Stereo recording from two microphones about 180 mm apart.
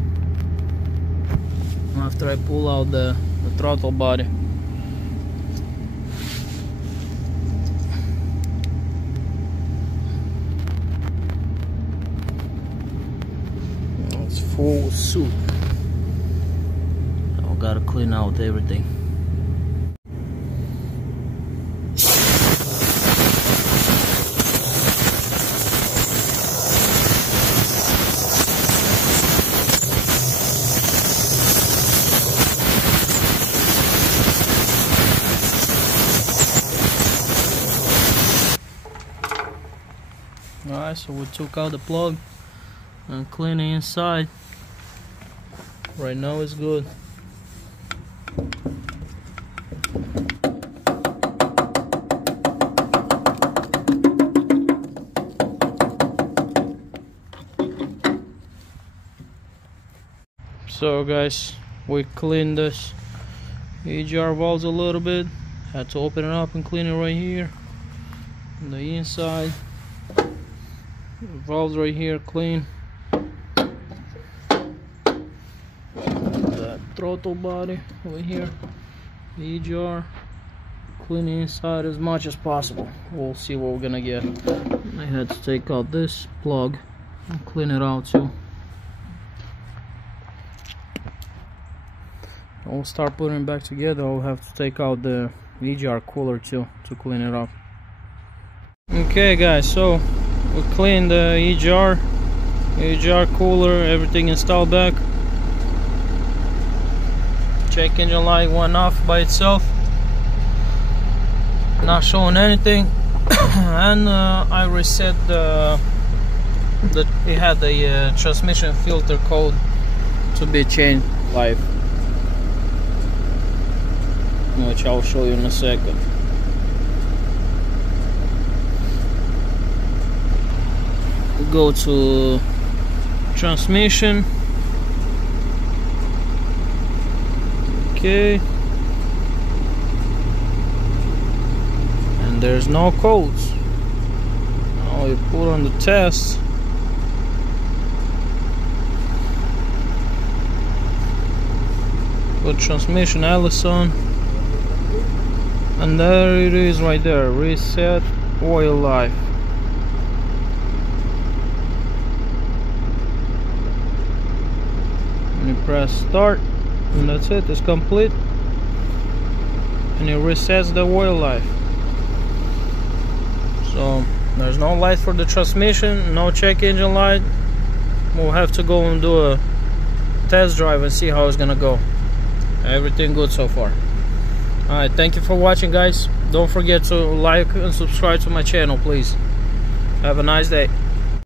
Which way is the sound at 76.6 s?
Centre (ahead or behind).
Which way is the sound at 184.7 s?
30° left (ahead or behind).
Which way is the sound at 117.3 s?
15° left (ahead or behind).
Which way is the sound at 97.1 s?
15° left (ahead or behind).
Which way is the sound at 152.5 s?
5° left (ahead or behind).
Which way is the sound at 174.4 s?
15° left (ahead or behind).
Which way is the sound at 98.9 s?
5° left (ahead or behind).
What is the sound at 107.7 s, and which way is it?
Speech, 15° left (ahead or behind).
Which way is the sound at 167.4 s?
5° left (ahead or behind).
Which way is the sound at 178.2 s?
10° left (ahead or behind).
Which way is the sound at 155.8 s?
5° right (ahead or behind).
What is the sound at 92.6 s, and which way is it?
Speech, 20° left (ahead or behind).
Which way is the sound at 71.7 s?
5° left (ahead or behind).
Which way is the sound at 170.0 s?
10° left (ahead or behind).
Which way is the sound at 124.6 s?
10° left (ahead or behind).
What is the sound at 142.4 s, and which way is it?
Speech, 5° left (ahead or behind).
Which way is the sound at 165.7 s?
10° left (ahead or behind).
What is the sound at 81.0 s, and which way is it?
Speech, 5° left (ahead or behind).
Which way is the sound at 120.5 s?
15° left (ahead or behind).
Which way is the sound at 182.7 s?
25° left (ahead or behind).